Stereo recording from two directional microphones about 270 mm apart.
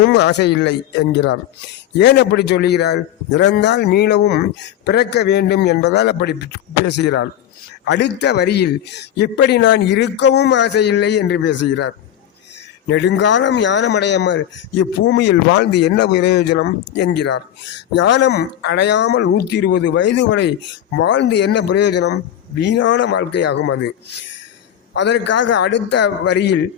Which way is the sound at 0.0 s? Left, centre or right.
Left.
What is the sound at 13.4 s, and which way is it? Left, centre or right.
A man's voice, left.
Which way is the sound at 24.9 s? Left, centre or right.
Left.